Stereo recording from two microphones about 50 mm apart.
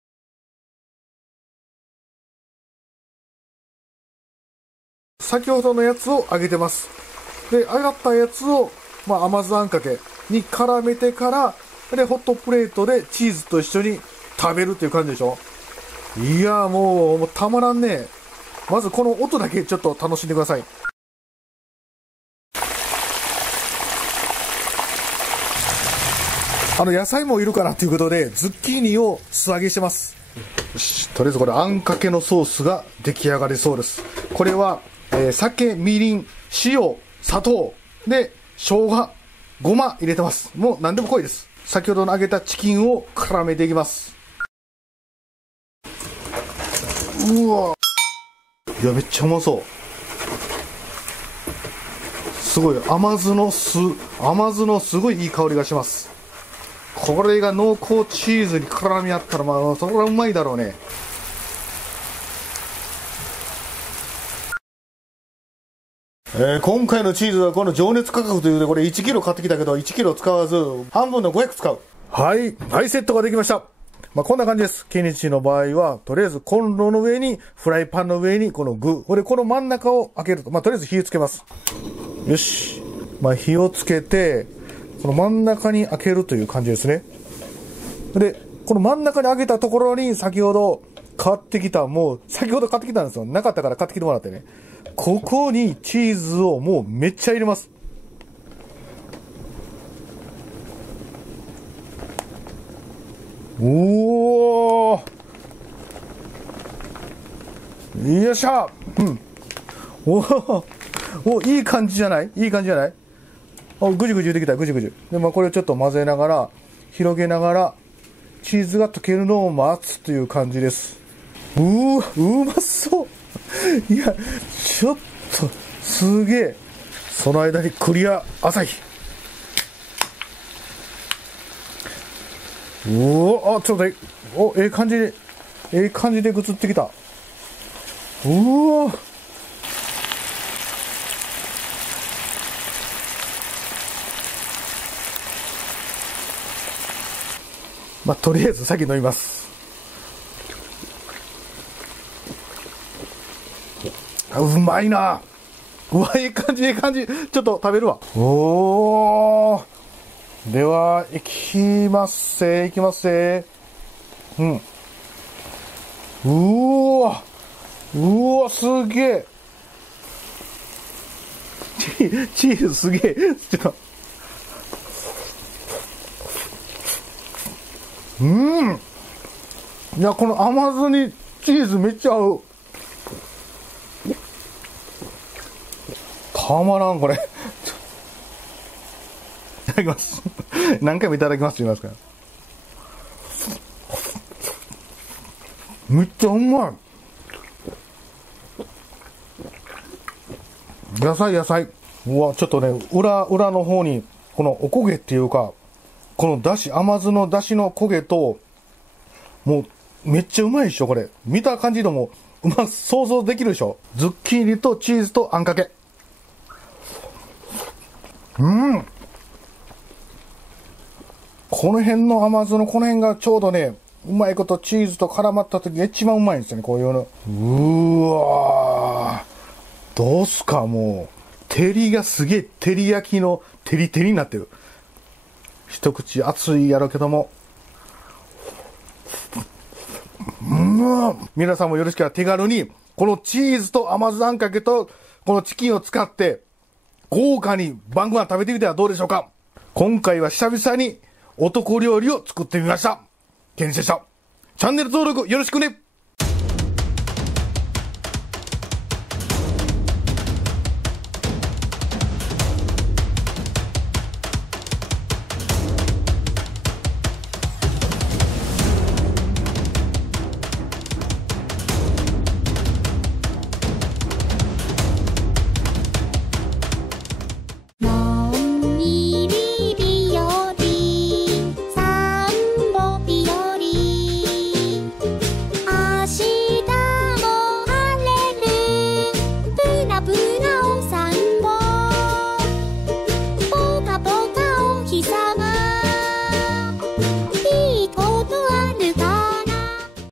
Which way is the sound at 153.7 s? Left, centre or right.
Right.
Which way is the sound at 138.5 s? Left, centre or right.
Right.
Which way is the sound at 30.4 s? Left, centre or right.
Right.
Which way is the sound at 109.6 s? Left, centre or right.
Right.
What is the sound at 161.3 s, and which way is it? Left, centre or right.
Speech, right.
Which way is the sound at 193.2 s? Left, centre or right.
Right.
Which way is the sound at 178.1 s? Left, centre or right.
Right.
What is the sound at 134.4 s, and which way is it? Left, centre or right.
Speech, right.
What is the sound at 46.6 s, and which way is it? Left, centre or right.
Pigeon, right.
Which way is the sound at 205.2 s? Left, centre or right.
Centre.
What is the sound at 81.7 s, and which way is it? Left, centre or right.
Speech, right.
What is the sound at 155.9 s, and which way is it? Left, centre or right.
Speech, right.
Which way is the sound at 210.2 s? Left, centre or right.
Right.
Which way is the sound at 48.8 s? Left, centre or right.
Centre.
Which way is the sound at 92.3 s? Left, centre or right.
Right.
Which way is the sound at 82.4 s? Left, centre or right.
Right.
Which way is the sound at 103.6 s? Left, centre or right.
Right.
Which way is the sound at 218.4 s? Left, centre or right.
Right.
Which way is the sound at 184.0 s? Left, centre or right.
Right.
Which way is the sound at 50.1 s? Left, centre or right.
Right.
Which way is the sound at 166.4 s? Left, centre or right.
Centre.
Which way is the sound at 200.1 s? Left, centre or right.
Right.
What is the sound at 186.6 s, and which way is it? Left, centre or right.
Speech, centre.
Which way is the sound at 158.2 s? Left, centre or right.
Right.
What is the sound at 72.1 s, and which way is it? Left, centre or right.
A man's voice, right.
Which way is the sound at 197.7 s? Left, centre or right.
Right.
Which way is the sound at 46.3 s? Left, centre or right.
Right.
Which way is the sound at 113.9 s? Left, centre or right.
Right.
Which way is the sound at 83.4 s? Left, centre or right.
Right.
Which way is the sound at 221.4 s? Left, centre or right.
Right.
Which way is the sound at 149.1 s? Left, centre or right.
Right.